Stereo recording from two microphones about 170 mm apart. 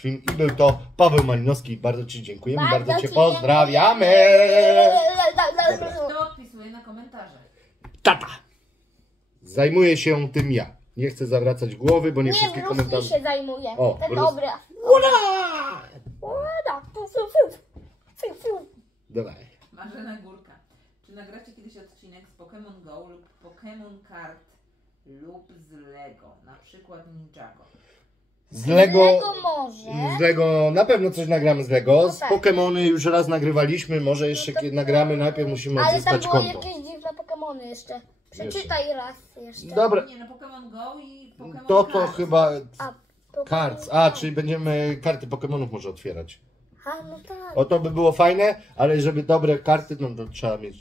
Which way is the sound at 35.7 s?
15° left (ahead or behind).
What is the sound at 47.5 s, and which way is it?
Speech, centre (ahead or behind).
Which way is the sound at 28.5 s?
5° right (ahead or behind).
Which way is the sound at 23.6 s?
20° right (ahead or behind).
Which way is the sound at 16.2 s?
10° left (ahead or behind).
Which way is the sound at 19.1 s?
15° right (ahead or behind).